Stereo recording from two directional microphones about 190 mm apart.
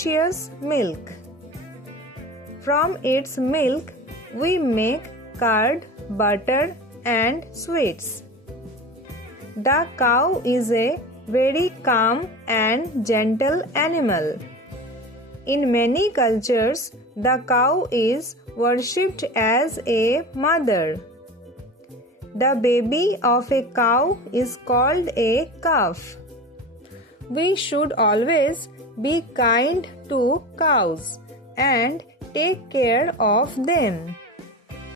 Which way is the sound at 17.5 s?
15° left (ahead or behind).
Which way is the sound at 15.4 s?
15° left (ahead or behind).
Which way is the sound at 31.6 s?
55° left (ahead or behind).